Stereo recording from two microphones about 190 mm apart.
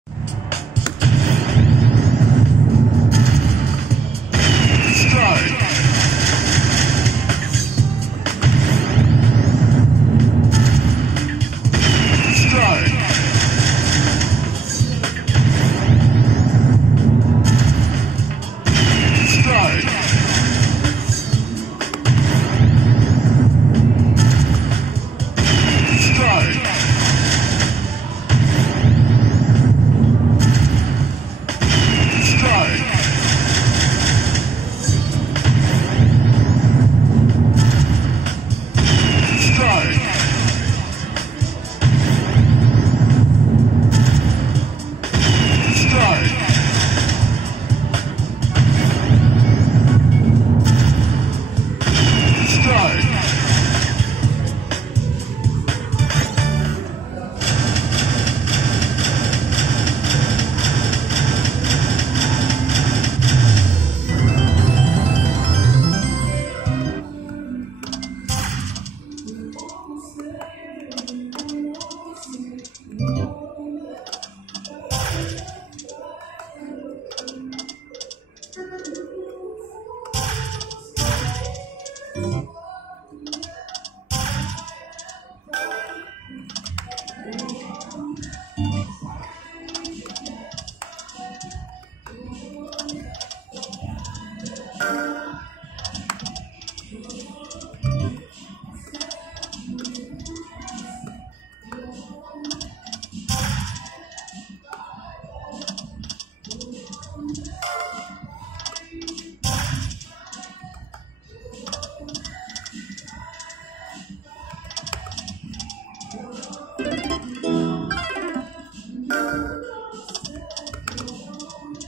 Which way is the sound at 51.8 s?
30° right (ahead or behind).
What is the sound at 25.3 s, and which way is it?
Vehicle, 35° right (ahead or behind).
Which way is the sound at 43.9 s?
35° right (ahead or behind).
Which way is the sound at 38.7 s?
30° right (ahead or behind).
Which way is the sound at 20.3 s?
35° right (ahead or behind).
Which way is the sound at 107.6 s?
35° right (ahead or behind).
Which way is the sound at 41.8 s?
35° right (ahead or behind).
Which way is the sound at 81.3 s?
35° right (ahead or behind).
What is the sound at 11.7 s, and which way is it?
Vehicle, 35° right (ahead or behind).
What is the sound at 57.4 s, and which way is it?
Vehicle, 35° right (ahead or behind).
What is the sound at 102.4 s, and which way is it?
Music, 35° right (ahead or behind).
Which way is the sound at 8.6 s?
35° right (ahead or behind).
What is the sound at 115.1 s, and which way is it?
Music, 35° right (ahead or behind).